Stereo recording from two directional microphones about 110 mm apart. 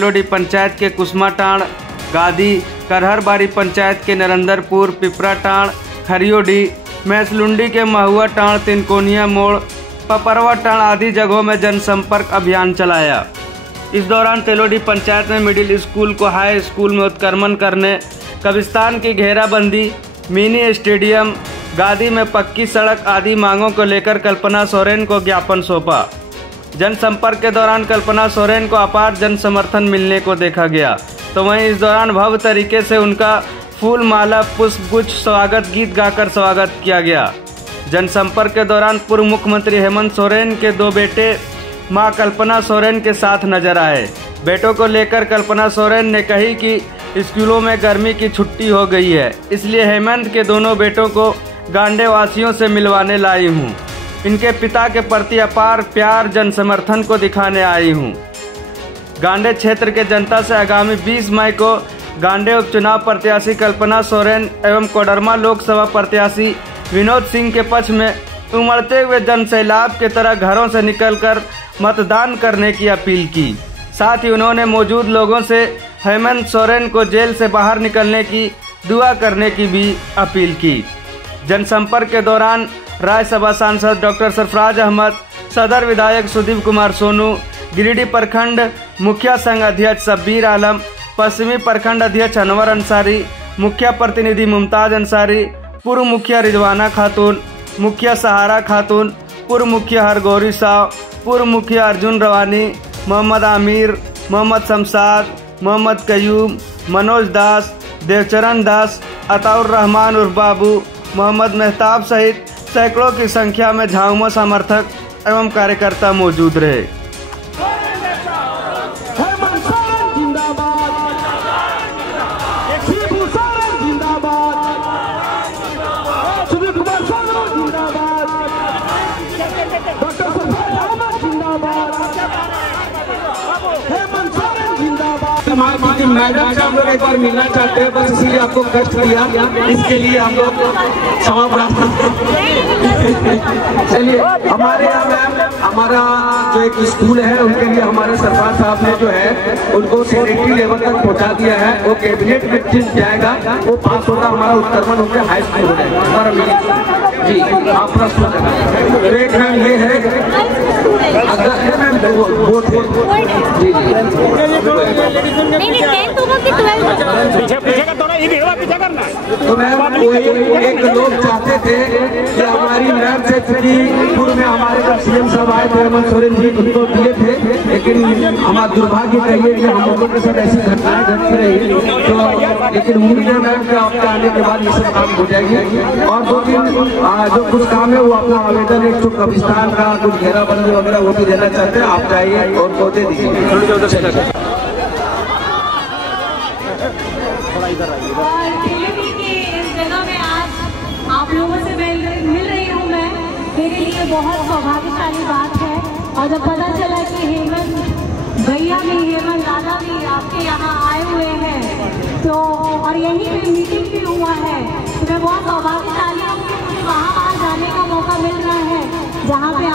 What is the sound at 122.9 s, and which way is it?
Music, 40° left (ahead or behind).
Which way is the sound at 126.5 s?
45° left (ahead or behind).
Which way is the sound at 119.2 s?
45° left (ahead or behind).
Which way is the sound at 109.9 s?
30° right (ahead or behind).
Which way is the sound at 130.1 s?
45° left (ahead or behind).